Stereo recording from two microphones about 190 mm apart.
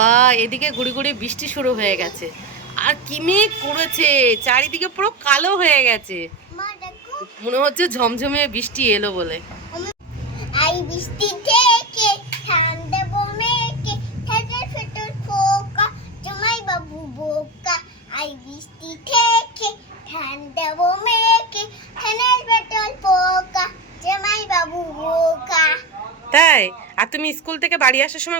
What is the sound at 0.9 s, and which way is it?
A woman's voice, 10° left (ahead or behind).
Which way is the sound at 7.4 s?
5° left (ahead or behind).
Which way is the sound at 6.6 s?
25° left (ahead or behind).